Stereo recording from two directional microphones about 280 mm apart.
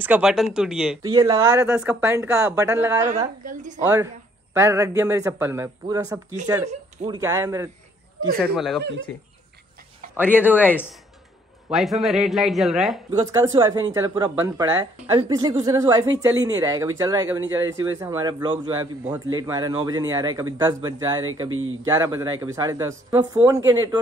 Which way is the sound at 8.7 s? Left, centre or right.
Right.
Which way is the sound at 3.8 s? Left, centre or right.
Centre.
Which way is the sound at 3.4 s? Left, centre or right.
Right.